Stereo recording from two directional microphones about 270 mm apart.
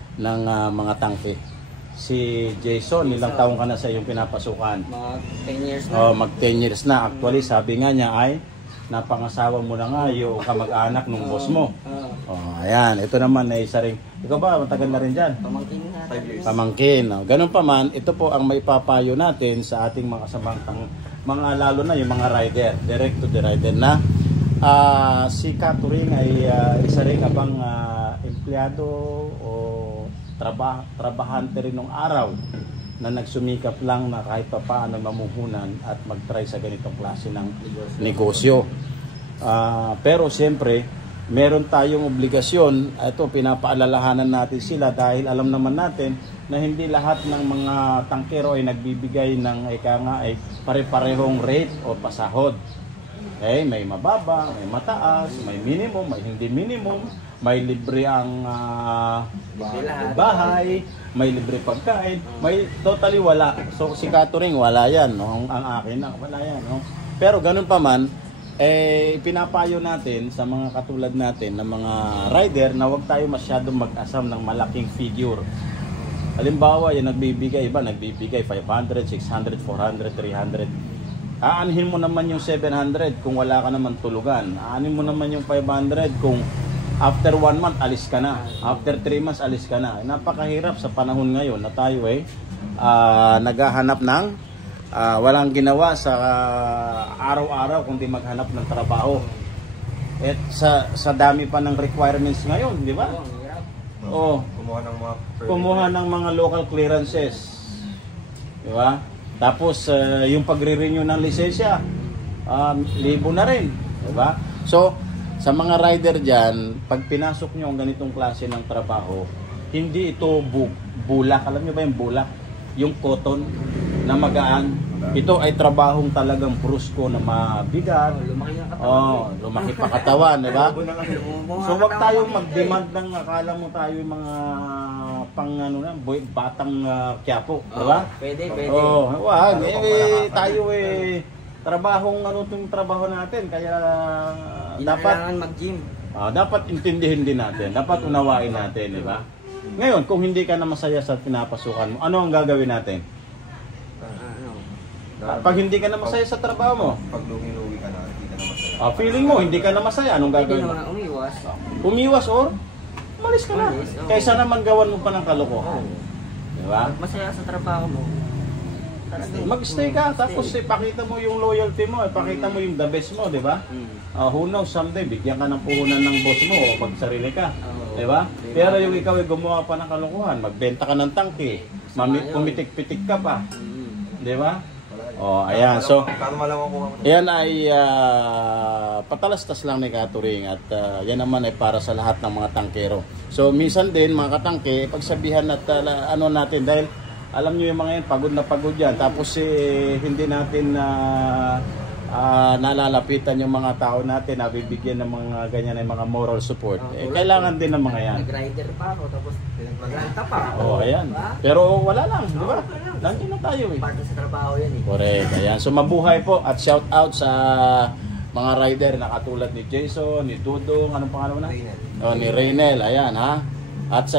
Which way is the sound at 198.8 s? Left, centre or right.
Centre.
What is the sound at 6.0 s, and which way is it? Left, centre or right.
Speech, centre.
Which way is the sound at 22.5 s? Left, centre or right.
Centre.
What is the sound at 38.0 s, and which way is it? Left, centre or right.
A man's voice, centre.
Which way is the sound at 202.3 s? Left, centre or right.
Centre.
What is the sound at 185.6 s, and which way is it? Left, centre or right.
A man's voice, centre.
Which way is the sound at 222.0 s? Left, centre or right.
Centre.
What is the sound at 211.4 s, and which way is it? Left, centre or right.
Speech, centre.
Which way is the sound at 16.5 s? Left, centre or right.
Centre.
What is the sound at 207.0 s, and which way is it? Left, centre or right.
Speech, centre.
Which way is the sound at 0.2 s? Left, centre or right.
Centre.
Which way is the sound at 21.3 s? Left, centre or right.
Centre.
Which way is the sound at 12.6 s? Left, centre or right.
Centre.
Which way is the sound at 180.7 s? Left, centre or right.
Centre.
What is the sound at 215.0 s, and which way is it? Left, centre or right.
Speech, centre.